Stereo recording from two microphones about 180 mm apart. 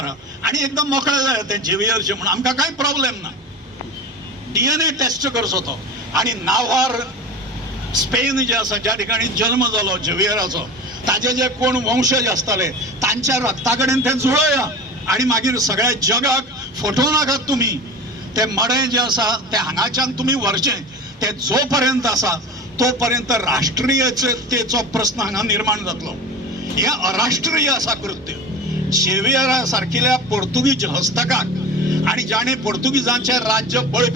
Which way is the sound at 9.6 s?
20° right (ahead or behind).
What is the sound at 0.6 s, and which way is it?
A man's voice, 20° right (ahead or behind).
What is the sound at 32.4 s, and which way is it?
A man's voice, 20° right (ahead or behind).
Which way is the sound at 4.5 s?
20° right (ahead or behind).